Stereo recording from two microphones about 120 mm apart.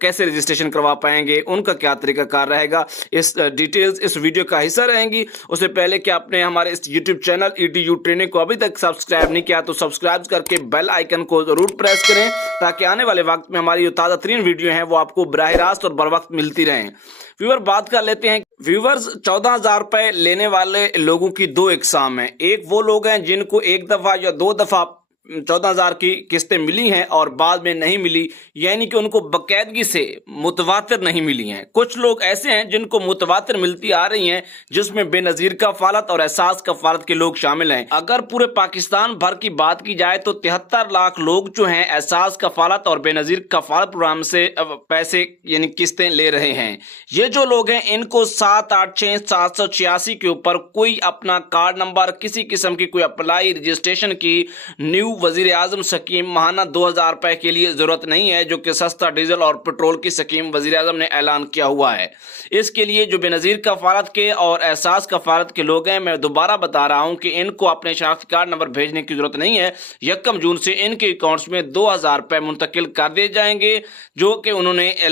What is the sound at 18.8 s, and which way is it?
Speech, 35° left (ahead or behind).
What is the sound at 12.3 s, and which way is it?
Speech, centre (ahead or behind).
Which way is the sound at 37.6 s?
20° left (ahead or behind).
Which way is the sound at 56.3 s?
20° left (ahead or behind).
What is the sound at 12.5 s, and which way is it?
Speech, 25° left (ahead or behind).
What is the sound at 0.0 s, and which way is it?
Speech, 20° left (ahead or behind).